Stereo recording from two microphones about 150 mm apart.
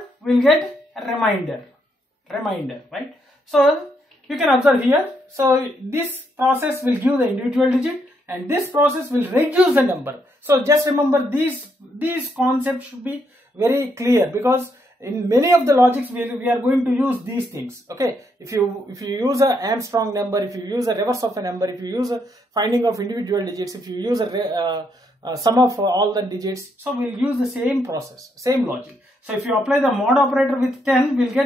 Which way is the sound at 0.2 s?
Centre (ahead or behind).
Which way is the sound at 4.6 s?
15° right (ahead or behind).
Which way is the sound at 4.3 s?
Centre (ahead or behind).